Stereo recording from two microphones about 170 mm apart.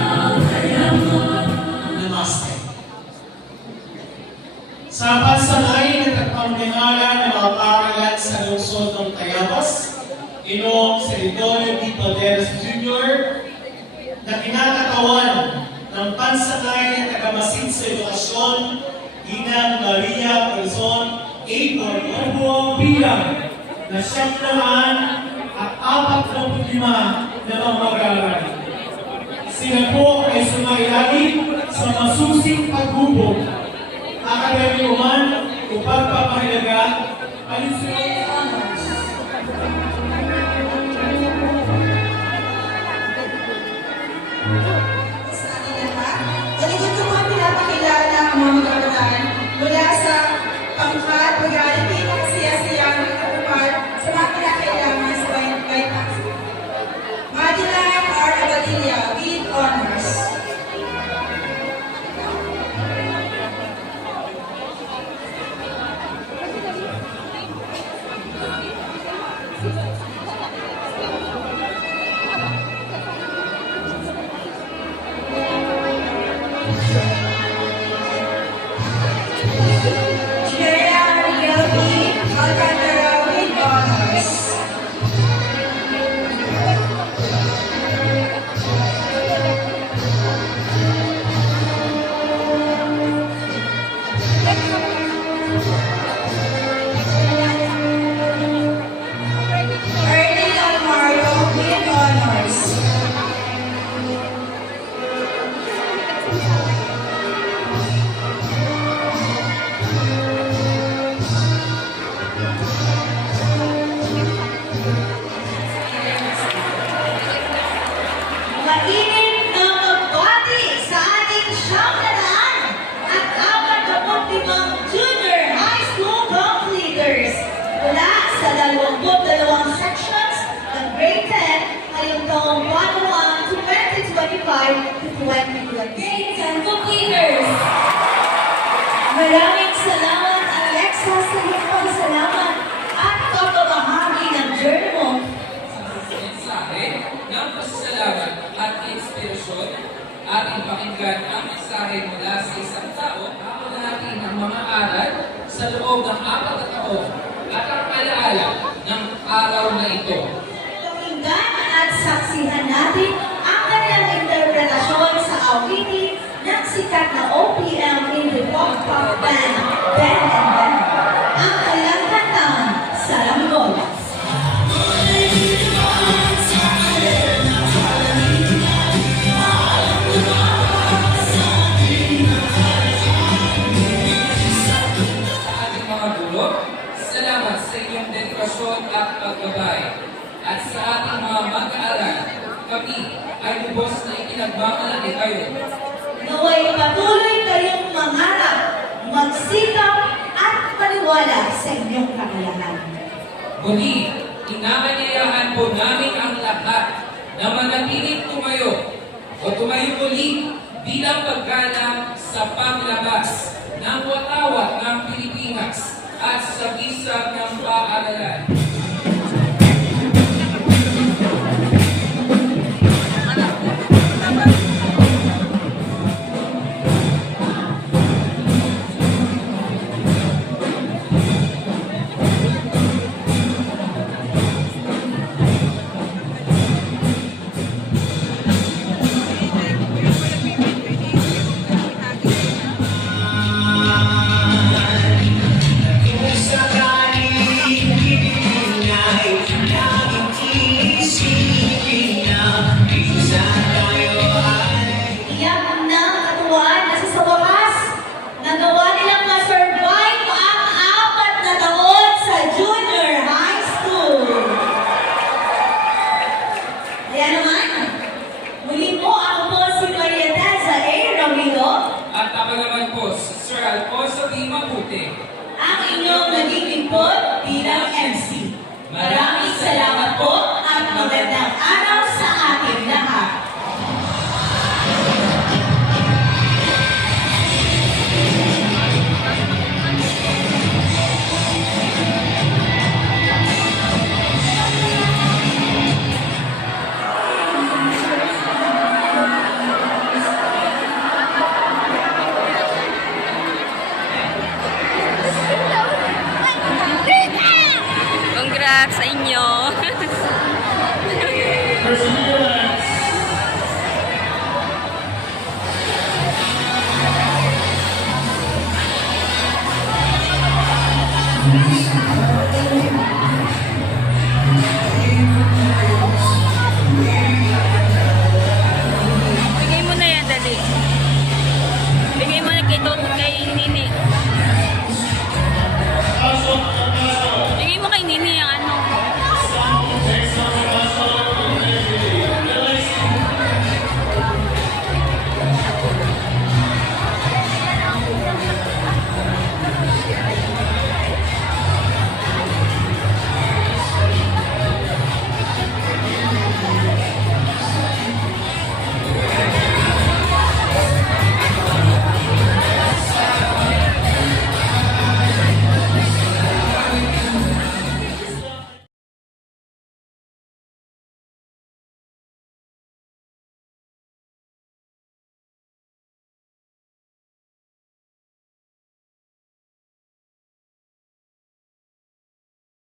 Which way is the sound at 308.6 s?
Centre (ahead or behind).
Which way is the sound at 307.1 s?
40° right (ahead or behind).